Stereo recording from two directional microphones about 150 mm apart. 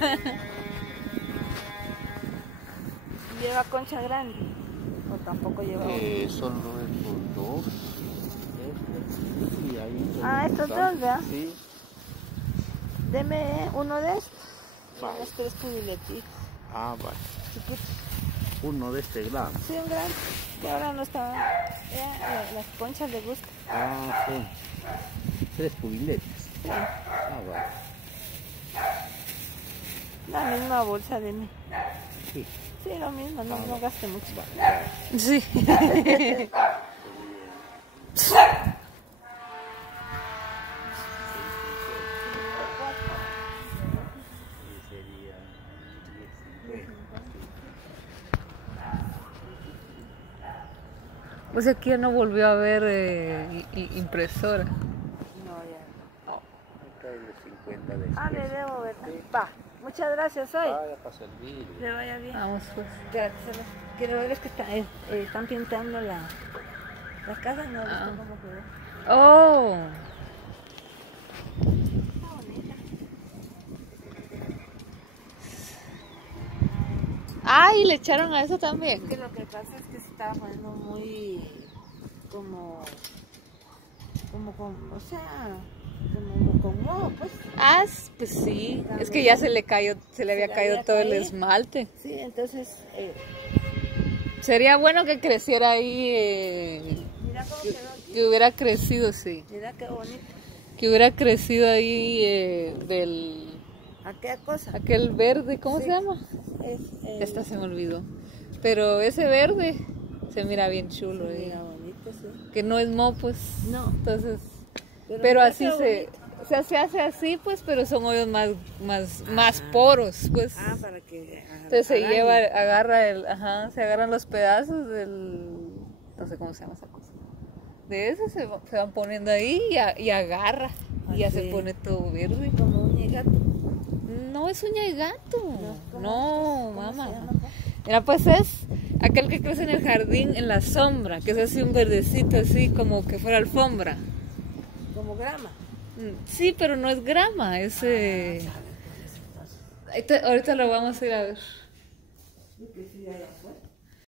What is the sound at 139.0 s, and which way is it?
Speech, 55° right (ahead or behind).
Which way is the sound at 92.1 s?
25° right (ahead or behind).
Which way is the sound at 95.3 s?
30° right (ahead or behind).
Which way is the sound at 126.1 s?
65° right (ahead or behind).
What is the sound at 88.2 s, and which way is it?
A woman's voice, 45° right (ahead or behind).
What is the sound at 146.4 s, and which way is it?
A woman's voice, 60° right (ahead or behind).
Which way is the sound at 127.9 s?
70° right (ahead or behind).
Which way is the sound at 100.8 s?
35° right (ahead or behind).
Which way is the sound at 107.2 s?
55° right (ahead or behind).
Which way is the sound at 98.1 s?
35° right (ahead or behind).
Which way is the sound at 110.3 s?
50° right (ahead or behind).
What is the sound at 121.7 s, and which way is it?
Speech, 40° right (ahead or behind).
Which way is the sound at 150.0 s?
90° right.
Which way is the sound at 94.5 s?
70° right (ahead or behind).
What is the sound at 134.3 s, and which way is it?
Speech, 45° right (ahead or behind).